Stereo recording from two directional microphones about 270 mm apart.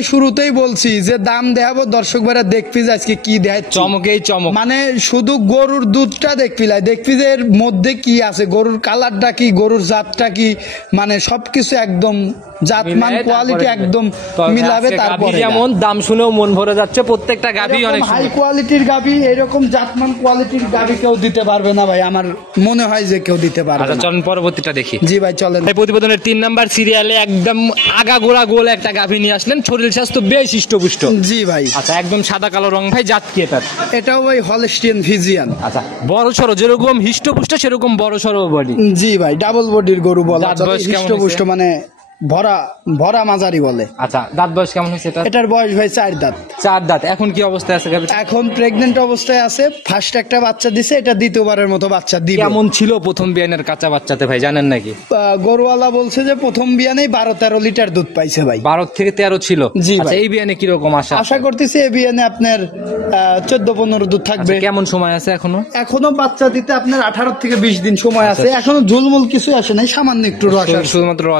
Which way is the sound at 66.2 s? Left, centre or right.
Centre.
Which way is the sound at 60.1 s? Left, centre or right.
Left.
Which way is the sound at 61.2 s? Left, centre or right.
Left.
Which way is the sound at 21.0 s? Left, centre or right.
Left.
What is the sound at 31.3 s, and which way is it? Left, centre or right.
A man's voice, left.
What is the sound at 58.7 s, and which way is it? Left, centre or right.
A man's voice, centre.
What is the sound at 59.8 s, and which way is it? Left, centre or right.
A man's voice, left.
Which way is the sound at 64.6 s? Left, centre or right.
Centre.